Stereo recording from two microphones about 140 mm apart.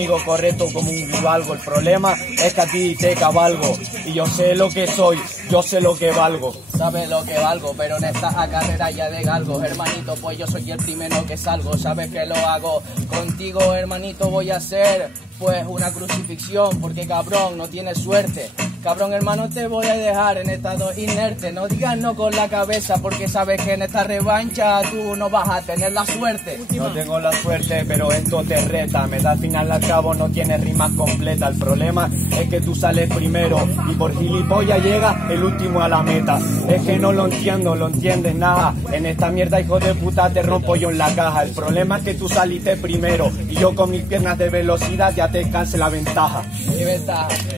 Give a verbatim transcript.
correcto como un galgo. El problema es que a ti te cabalgo y yo sé lo que soy, yo sé lo que valgo. Sabes lo que valgo, pero en esta carrera ya de galgo, hermanito, pues yo soy el primero que salgo. Sabes que lo hago contigo, hermanito, voy a hacer pues una crucifixión, porque cabrón, no tienes suerte. Cabrón, hermano, te voy a dejar en estado inerte. No digas no con la cabeza, porque sabes que en esta revancha tú no vas a tener la suerte. No tengo la suerte, pero esto te reta. Me da al final al cabo, no tienes rimas completas. El problema es que tú sales primero y por gilipollas llega el último a la meta. Es que no lo entiendo, lo entiendes nada. En esta mierda, hijo de puta, te rompo yo en la caja. El problema es que tú saliste primero y yo con mis piernas de velocidad ya te alcance la ventaja. ¿Qué ventaja?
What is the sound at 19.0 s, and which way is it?
Music, 35° right (ahead or behind).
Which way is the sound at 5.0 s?
40° right (ahead or behind).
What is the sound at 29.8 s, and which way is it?
Speech, 25° right (ahead or behind).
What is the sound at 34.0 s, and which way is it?
Speech, 15° right (ahead or behind).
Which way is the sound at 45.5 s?
20° right (ahead or behind).